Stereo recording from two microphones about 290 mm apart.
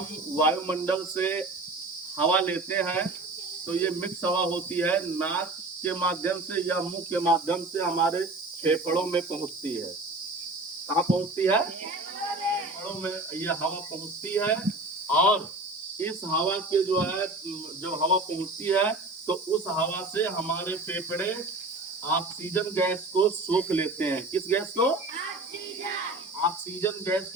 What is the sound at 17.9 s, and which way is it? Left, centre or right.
Speech, centre.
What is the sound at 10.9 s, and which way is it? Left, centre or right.
Speech, centre.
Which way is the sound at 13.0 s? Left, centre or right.
Centre.